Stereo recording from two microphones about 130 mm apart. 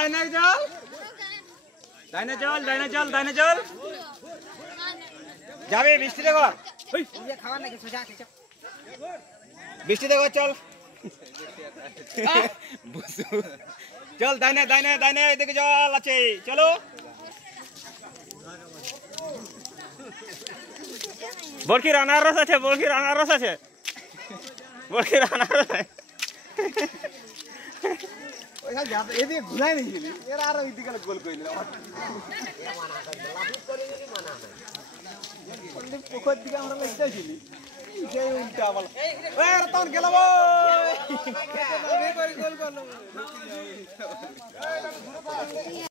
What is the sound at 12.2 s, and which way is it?
A man's voice, 55° right (ahead or behind).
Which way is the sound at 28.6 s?
30° left (ahead or behind).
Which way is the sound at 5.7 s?
35° right (ahead or behind).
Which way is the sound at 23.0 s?
15° right (ahead or behind).